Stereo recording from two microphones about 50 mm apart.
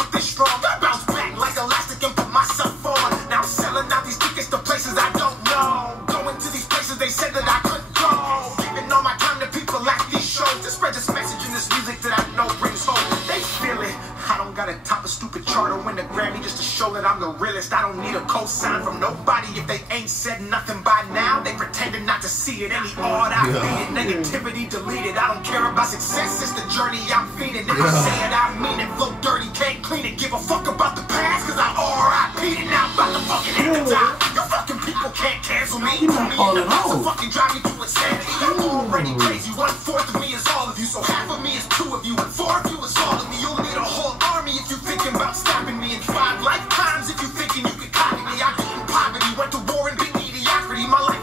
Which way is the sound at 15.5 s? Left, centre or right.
Right.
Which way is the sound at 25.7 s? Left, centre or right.
Right.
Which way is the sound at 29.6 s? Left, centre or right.
Right.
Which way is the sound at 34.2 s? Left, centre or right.
Right.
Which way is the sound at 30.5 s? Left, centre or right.
Right.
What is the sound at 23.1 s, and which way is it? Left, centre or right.
Music, right.